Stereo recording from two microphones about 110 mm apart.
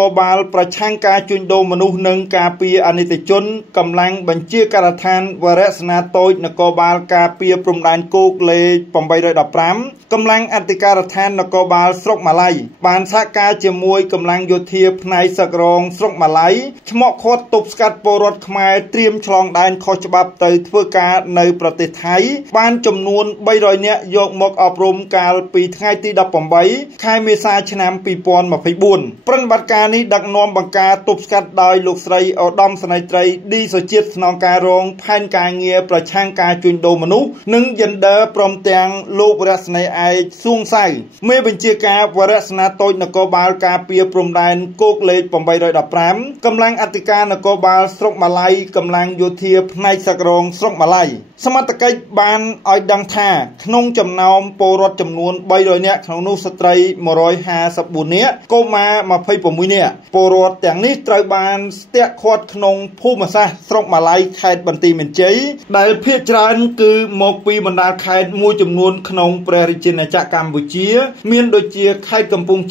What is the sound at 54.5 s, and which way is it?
Speech, 35° left (ahead or behind).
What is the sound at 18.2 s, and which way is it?
A man's voice, 25° left (ahead or behind).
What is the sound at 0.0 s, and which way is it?
Speech, 25° left (ahead or behind).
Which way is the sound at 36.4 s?
25° left (ahead or behind).